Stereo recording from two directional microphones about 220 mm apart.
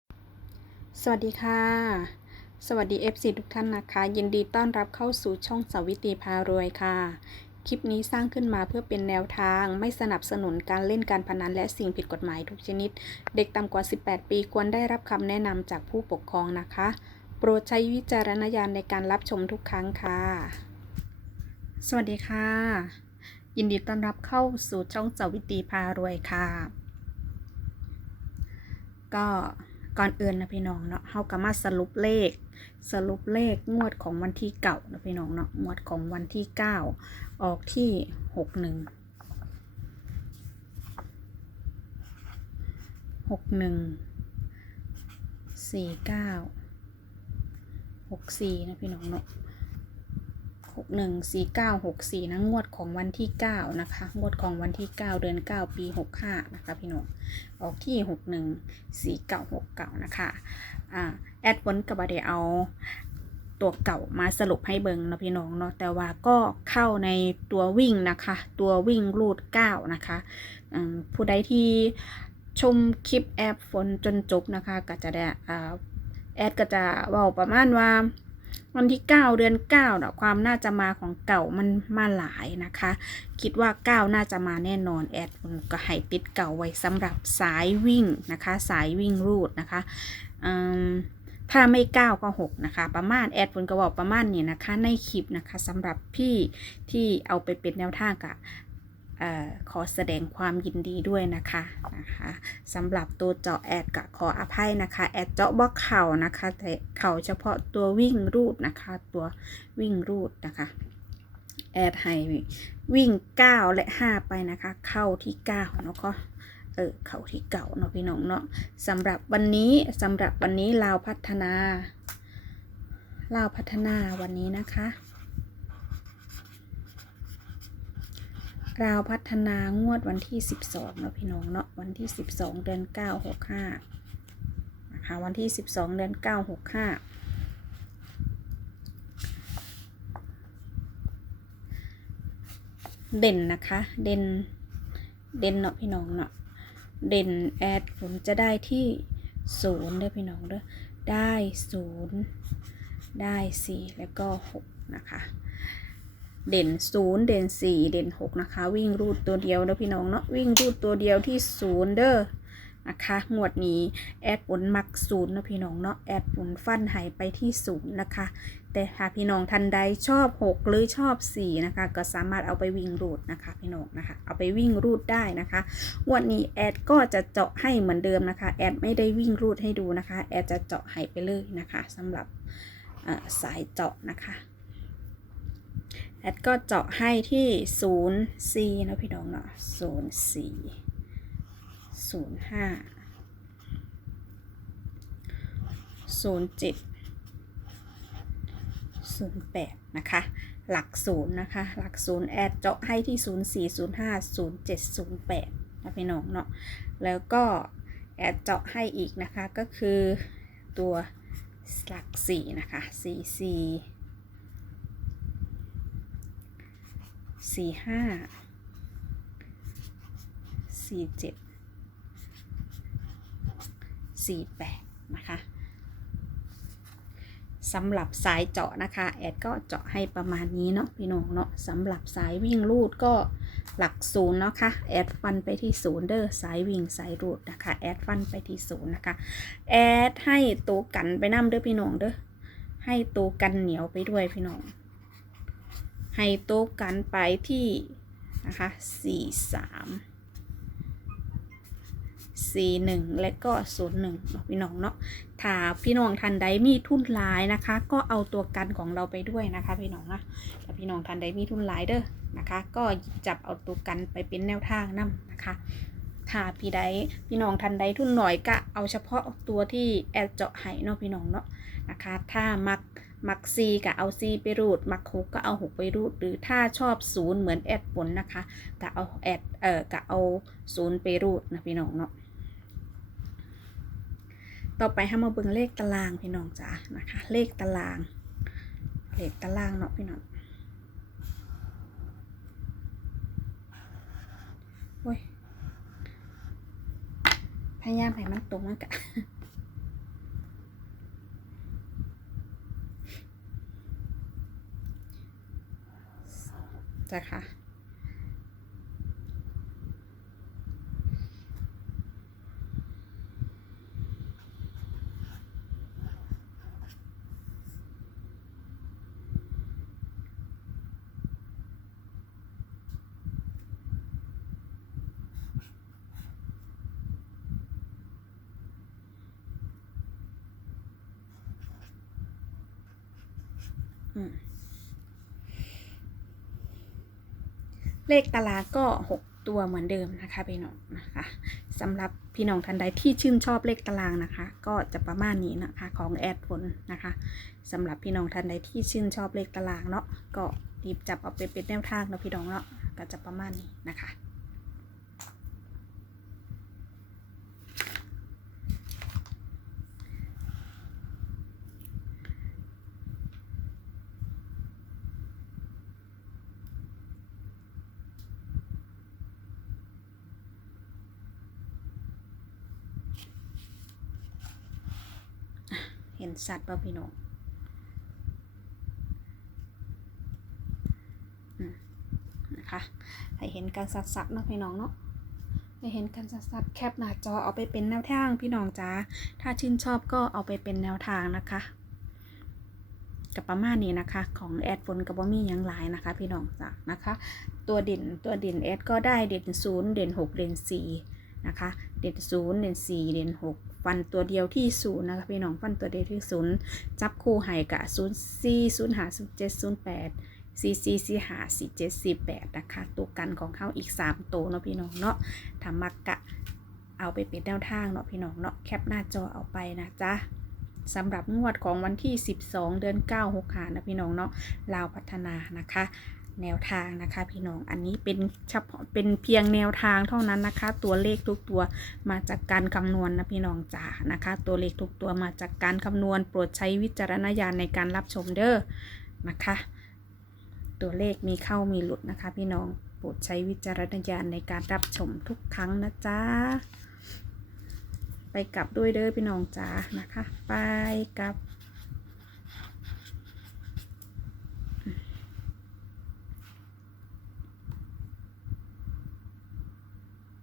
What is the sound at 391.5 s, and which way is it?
Speech, 5° left (ahead or behind).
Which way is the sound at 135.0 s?
10° left (ahead or behind).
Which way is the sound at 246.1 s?
5° left (ahead or behind).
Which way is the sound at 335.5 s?
5° left (ahead or behind).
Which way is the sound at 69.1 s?
5° left (ahead or behind).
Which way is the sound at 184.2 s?
10° left (ahead or behind).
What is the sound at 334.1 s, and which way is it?
Speech, centre (ahead or behind).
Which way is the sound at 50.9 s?
15° left (ahead or behind).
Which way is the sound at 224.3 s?
10° left (ahead or behind).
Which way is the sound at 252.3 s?
Centre (ahead or behind).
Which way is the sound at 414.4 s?
5° left (ahead or behind).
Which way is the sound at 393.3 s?
5° left (ahead or behind).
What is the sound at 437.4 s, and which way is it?
Speech, centre (ahead or behind).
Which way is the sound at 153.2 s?
15° left (ahead or behind).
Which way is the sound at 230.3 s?
10° left (ahead or behind).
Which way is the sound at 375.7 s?
Centre (ahead or behind).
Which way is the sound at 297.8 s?
10° left (ahead or behind).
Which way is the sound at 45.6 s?
15° left (ahead or behind).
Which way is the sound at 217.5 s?
5° left (ahead or behind).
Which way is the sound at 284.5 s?
5° left (ahead or behind).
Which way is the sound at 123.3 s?
15° left (ahead or behind).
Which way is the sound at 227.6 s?
Centre (ahead or behind).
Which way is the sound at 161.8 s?
15° left (ahead or behind).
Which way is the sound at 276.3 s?
5° left (ahead or behind).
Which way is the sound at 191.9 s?
5° left (ahead or behind).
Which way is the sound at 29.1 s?
5° left (ahead or behind).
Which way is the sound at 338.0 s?
Centre (ahead or behind).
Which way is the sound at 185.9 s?
Centre (ahead or behind).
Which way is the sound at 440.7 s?
10° left (ahead or behind).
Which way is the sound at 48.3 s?
15° left (ahead or behind).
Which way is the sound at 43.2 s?
15° left (ahead or behind).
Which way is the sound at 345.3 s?
5° left (ahead or behind).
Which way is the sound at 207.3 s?
10° left (ahead or behind).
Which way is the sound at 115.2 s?
10° left (ahead or behind).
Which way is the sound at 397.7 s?
15° left (ahead or behind).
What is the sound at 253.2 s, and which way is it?
A woman's voice, centre (ahead or behind).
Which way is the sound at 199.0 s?
Centre (ahead or behind).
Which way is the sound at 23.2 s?
Centre (ahead or behind).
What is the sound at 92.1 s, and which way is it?
A woman's voice, 5° left (ahead or behind).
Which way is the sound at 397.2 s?
65° left (ahead or behind).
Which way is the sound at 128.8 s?
15° left (ahead or behind).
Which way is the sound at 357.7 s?
40° right (ahead or behind).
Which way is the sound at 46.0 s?
15° left (ahead or behind).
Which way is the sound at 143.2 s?
20° left (ahead or behind).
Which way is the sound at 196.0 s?
Centre (ahead or behind).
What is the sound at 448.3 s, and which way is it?
Speech, 10° left (ahead or behind).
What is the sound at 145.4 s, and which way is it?
A woman's voice, 25° left (ahead or behind).